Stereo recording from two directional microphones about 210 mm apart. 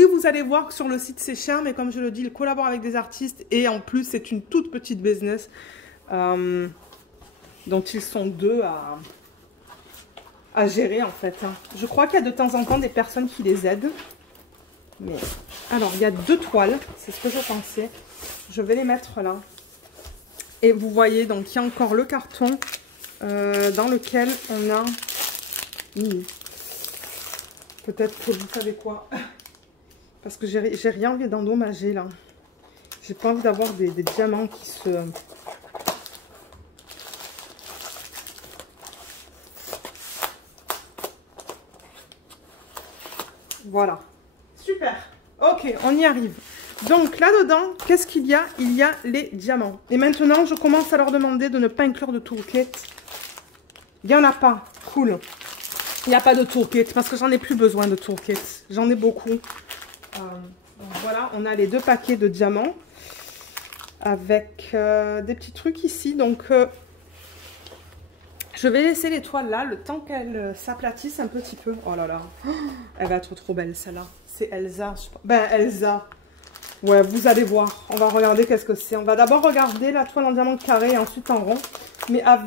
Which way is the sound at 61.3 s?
65° left (ahead or behind).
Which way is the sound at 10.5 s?
50° left (ahead or behind).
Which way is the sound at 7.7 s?
60° left (ahead or behind).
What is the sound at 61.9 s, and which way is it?
Speech, 60° left (ahead or behind).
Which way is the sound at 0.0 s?
55° left (ahead or behind).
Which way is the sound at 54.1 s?
55° left (ahead or behind).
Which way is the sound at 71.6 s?
60° right (ahead or behind).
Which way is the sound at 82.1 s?
60° left (ahead or behind).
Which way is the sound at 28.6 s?
15° left (ahead or behind).